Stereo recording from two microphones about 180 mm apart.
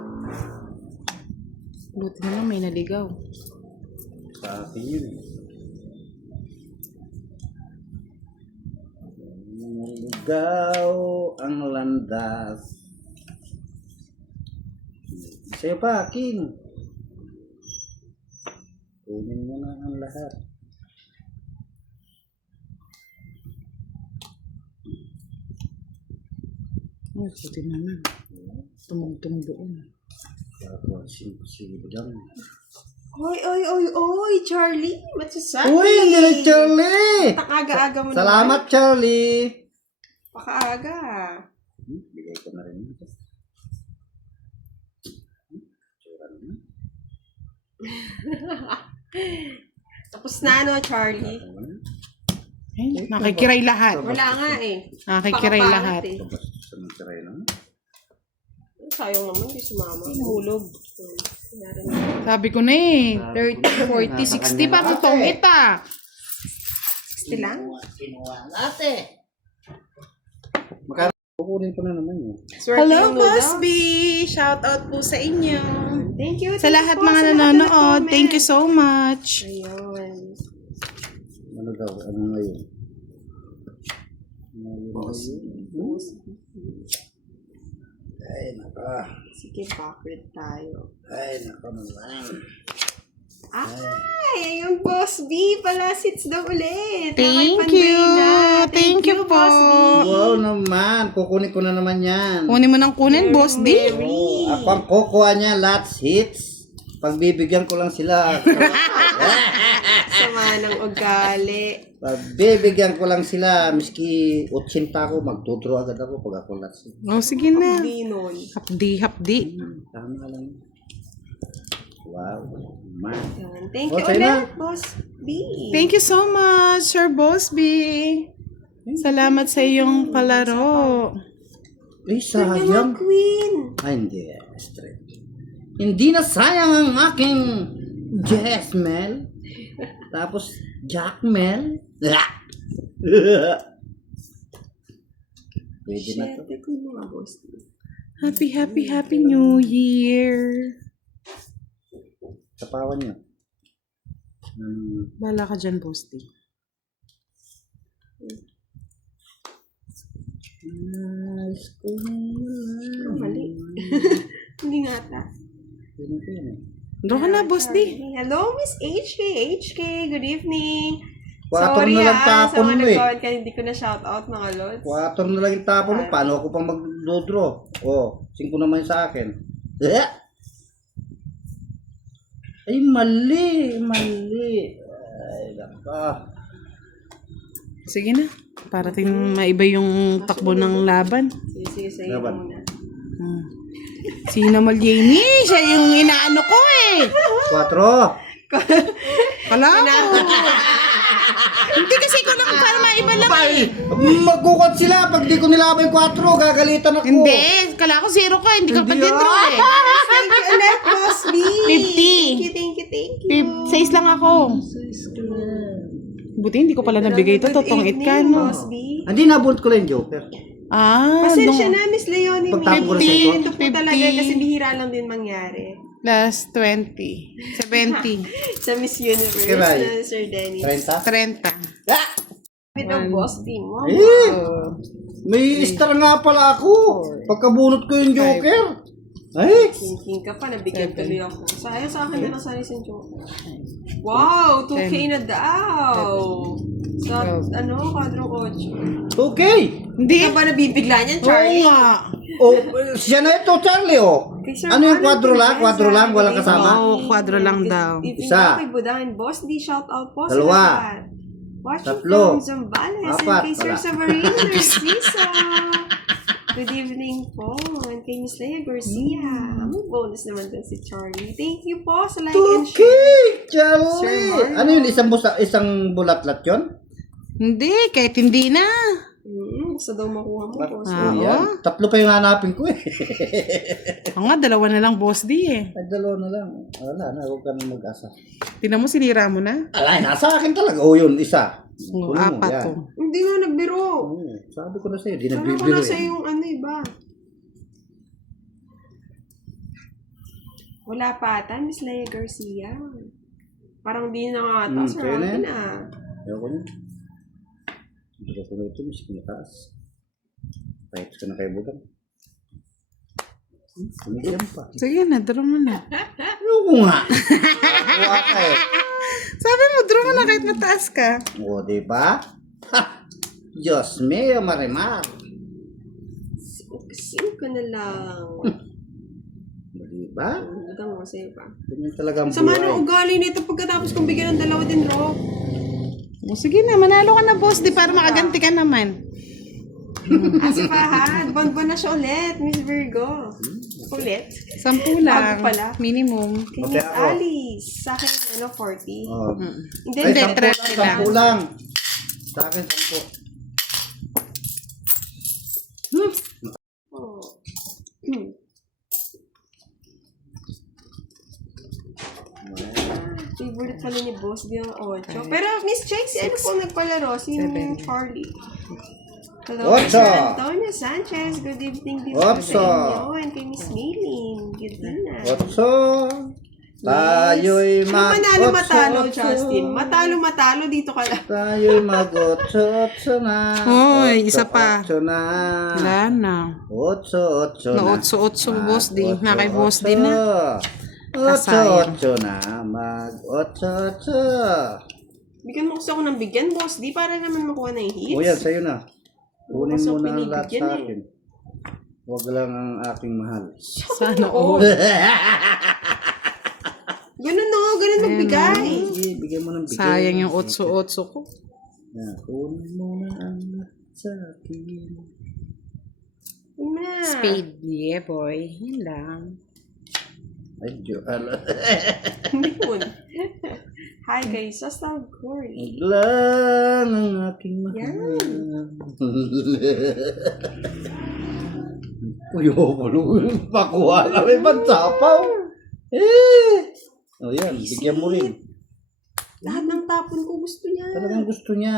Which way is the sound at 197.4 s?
25° right (ahead or behind).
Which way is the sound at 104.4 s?
25° right (ahead or behind).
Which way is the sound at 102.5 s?
55° left (ahead or behind).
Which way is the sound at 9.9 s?
25° right (ahead or behind).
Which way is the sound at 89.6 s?
50° right (ahead or behind).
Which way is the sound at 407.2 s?
50° right (ahead or behind).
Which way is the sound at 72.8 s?
55° left (ahead or behind).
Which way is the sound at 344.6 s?
50° left (ahead or behind).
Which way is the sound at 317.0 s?
55° left (ahead or behind).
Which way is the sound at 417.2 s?
55° left (ahead or behind).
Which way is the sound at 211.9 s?
40° left (ahead or behind).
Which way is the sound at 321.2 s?
25° right (ahead or behind).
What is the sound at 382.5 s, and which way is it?
Speech, 25° right (ahead or behind).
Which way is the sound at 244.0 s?
50° right (ahead or behind).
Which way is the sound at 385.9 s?
70° left (ahead or behind).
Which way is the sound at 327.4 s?
50° right (ahead or behind).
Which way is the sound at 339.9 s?
30° right (ahead or behind).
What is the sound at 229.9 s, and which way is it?
A woman's voice, 45° right (ahead or behind).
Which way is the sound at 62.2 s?
45° left (ahead or behind).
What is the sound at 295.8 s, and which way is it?
Speech, 50° right (ahead or behind).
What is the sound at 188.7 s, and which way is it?
A woman's voice, 55° left (ahead or behind).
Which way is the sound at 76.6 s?
45° left (ahead or behind).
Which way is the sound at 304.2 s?
50° right (ahead or behind).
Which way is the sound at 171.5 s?
25° right (ahead or behind).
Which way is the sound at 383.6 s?
75° left (ahead or behind).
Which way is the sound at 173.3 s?
50° right (ahead or behind).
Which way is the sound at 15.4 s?
25° right (ahead or behind).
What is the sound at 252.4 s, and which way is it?
Speech, 30° right (ahead or behind).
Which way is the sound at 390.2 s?
25° right (ahead or behind).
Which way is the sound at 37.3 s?
50° right (ahead or behind).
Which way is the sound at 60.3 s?
40° left (ahead or behind).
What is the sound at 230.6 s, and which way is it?
Speech, 30° right (ahead or behind).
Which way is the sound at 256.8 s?
75° left (ahead or behind).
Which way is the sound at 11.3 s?
25° right (ahead or behind).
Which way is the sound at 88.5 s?
30° right (ahead or behind).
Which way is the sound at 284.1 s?
50° left (ahead or behind).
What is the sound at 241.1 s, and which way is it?
Speech, 40° right (ahead or behind).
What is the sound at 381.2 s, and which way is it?
Speech, 25° right (ahead or behind).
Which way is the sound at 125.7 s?
45° left (ahead or behind).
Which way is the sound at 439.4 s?
50° right (ahead or behind).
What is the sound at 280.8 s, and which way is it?
A woman's voice, 60° left (ahead or behind).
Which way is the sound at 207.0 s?
45° left (ahead or behind).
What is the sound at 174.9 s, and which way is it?
Speech, 25° right (ahead or behind).